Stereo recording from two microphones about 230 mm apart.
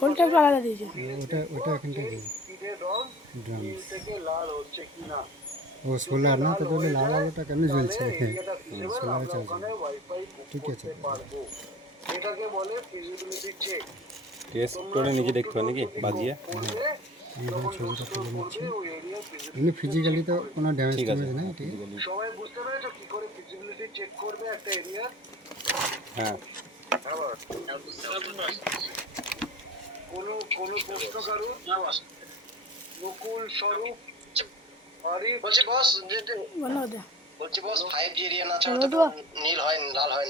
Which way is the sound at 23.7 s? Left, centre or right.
Centre.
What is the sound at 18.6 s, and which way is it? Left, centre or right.
Speech, centre.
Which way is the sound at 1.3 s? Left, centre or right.
Right.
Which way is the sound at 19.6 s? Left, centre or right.
Right.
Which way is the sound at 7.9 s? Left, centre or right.
Centre.